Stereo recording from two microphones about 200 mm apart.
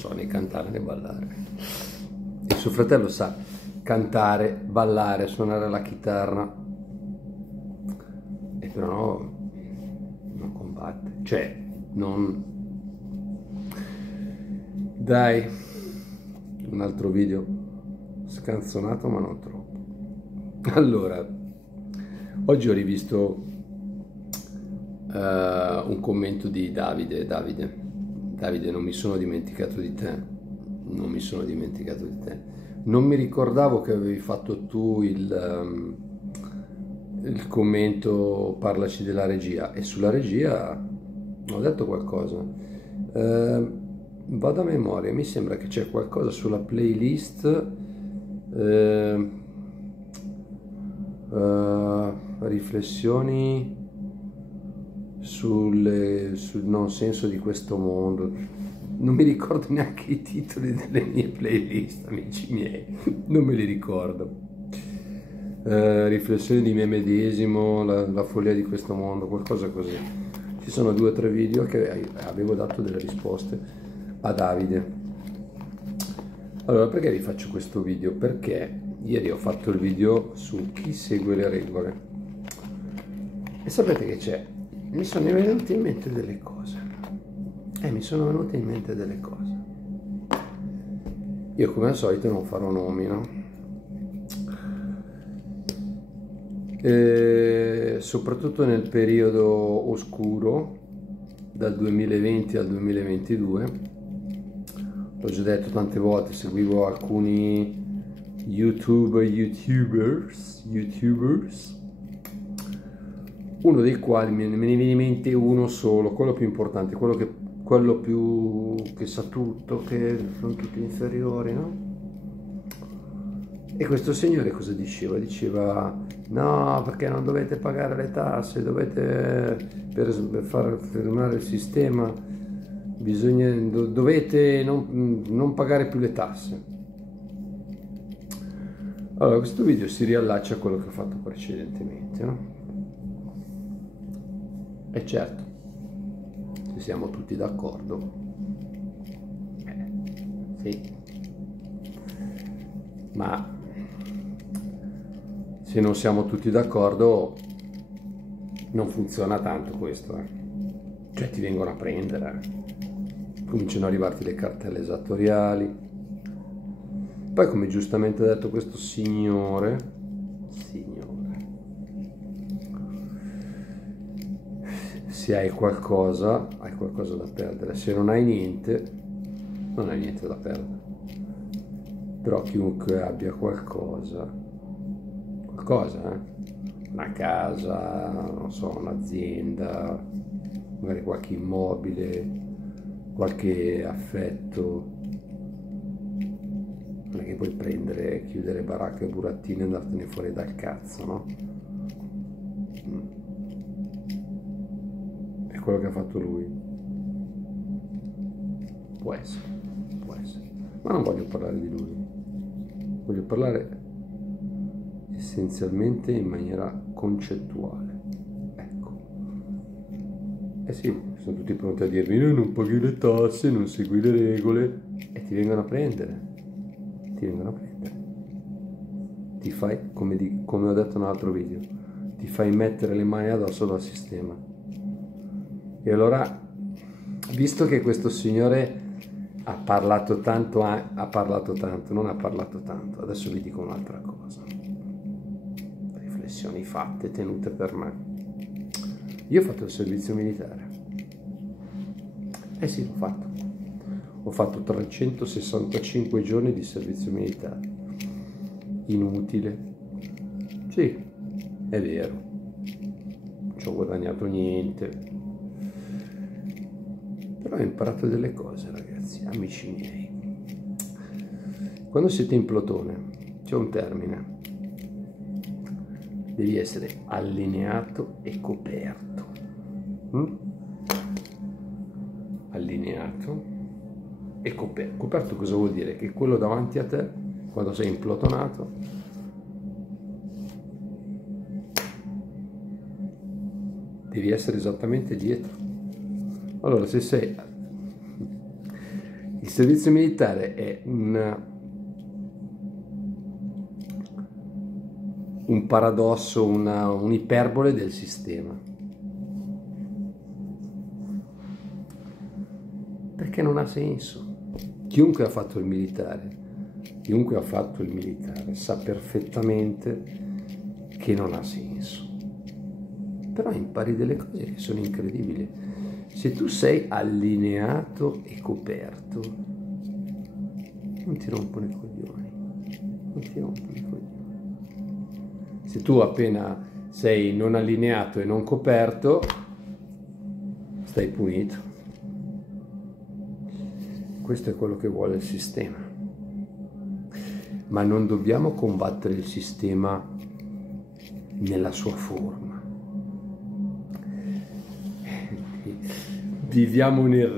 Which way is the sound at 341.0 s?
5° right (ahead or behind).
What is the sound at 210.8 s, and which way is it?
Speech, 5° right (ahead or behind).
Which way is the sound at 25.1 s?
Centre (ahead or behind).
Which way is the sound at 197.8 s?
10° right (ahead or behind).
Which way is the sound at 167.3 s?
5° right (ahead or behind).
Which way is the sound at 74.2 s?
5° right (ahead or behind).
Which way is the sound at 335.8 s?
Centre (ahead or behind).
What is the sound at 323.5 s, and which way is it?
Speech, 15° left (ahead or behind).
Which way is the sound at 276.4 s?
5° right (ahead or behind).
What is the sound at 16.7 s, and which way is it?
Speech, 5° right (ahead or behind).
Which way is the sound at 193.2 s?
5° right (ahead or behind).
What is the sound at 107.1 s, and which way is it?
Speech, 10° right (ahead or behind).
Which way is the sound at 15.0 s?
5° right (ahead or behind).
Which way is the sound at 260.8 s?
10° right (ahead or behind).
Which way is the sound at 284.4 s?
5° right (ahead or behind).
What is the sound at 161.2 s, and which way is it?
Speech, 5° right (ahead or behind).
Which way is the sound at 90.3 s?
60° left (ahead or behind).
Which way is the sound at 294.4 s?
5° right (ahead or behind).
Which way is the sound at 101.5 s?
10° right (ahead or behind).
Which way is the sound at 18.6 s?
10° left (ahead or behind).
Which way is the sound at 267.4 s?
5° right (ahead or behind).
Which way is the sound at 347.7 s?
Centre (ahead or behind).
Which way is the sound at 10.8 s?
5° right (ahead or behind).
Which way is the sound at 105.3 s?
10° right (ahead or behind).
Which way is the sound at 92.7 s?
5° left (ahead or behind).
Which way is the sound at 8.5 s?
5° right (ahead or behind).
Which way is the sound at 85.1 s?
5° right (ahead or behind).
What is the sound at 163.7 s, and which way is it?
Speech, 5° right (ahead or behind).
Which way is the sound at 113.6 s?
5° right (ahead or behind).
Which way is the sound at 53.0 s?
5° right (ahead or behind).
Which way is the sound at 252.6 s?
5° right (ahead or behind).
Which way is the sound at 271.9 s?
5° right (ahead or behind).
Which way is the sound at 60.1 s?
10° right (ahead or behind).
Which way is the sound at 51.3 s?
10° right (ahead or behind).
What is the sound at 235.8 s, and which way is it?
Speech, 5° right (ahead or behind).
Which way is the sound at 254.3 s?
5° right (ahead or behind).